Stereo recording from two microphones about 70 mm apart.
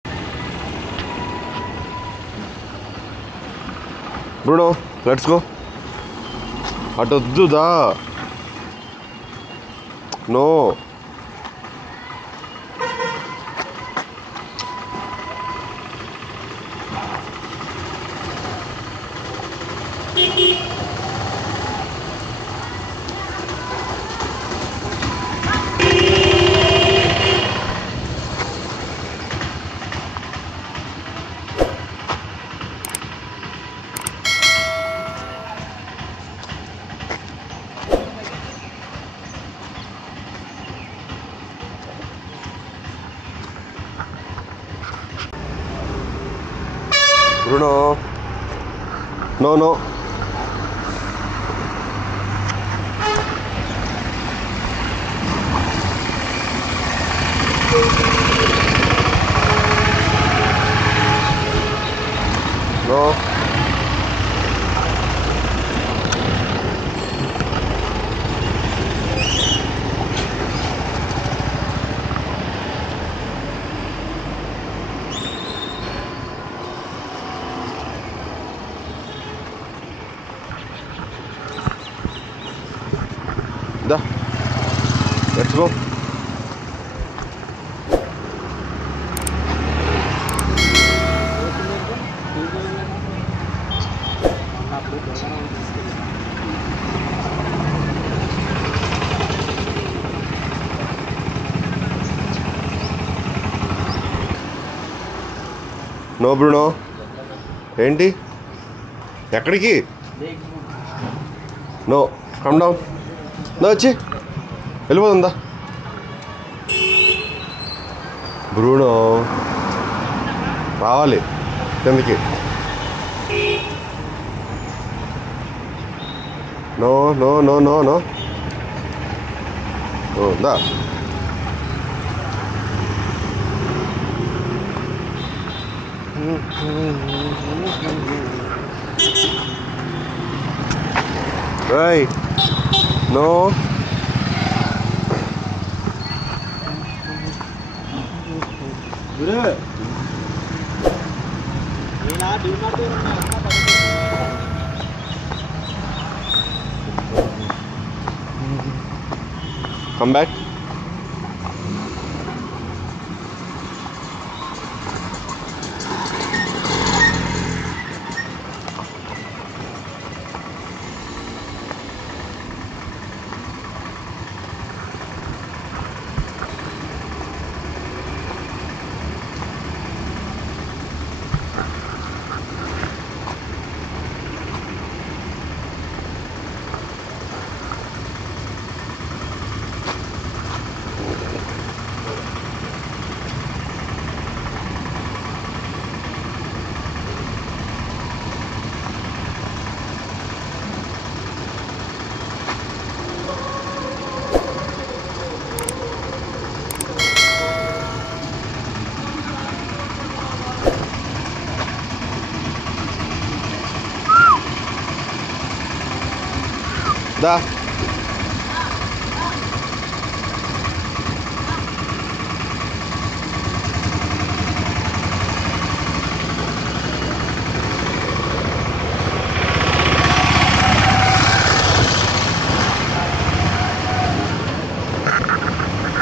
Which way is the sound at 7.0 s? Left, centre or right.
Centre.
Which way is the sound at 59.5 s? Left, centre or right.
Centre.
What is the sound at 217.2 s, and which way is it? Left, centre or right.
Speech, centre.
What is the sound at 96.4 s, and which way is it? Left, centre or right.
Vehicle, left.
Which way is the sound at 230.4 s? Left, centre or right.
Centre.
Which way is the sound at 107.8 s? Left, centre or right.
Centre.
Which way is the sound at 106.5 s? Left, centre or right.
Centre.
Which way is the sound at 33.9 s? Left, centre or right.
Centre.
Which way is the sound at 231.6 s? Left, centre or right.
Left.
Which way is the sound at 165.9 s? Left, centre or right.
Left.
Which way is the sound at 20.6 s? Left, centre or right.
Left.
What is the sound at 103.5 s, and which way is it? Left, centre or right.
Vehicle, centre.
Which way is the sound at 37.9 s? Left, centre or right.
Centre.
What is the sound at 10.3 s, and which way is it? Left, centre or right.
Speech, centre.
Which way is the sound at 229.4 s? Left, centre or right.
Right.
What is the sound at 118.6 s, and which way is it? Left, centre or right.
Speech, right.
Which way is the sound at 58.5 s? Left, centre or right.
Centre.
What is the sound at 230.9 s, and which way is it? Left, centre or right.
Vehicle, left.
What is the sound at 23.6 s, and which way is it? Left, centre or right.
Train, left.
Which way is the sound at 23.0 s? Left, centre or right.
Left.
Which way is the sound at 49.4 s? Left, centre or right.
Right.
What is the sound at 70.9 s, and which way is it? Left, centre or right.
Vehicle, left.